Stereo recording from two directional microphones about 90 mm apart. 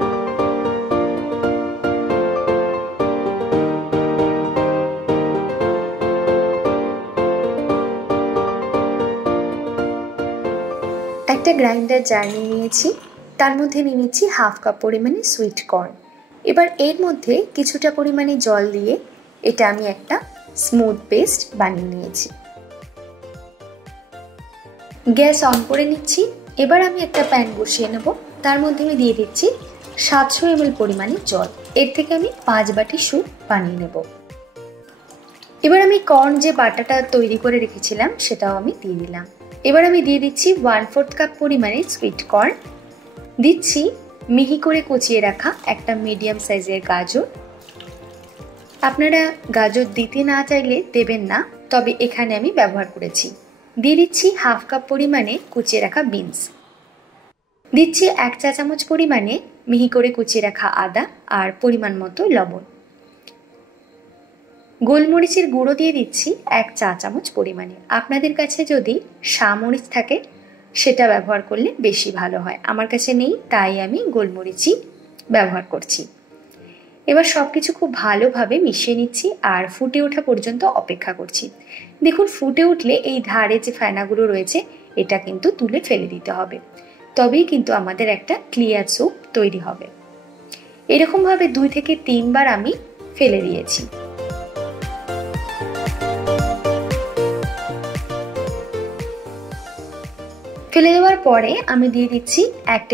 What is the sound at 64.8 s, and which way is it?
A woman's voice, 40° right (ahead or behind).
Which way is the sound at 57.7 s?
40° right (ahead or behind).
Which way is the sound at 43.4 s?
45° right (ahead or behind).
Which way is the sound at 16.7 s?
25° right (ahead or behind).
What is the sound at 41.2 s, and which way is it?
A woman's voice, 40° right (ahead or behind).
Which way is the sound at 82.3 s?
40° right (ahead or behind).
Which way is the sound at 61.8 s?
40° right (ahead or behind).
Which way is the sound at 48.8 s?
40° right (ahead or behind).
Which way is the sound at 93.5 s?
Centre (ahead or behind).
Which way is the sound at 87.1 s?
45° right (ahead or behind).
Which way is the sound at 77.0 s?
45° right (ahead or behind).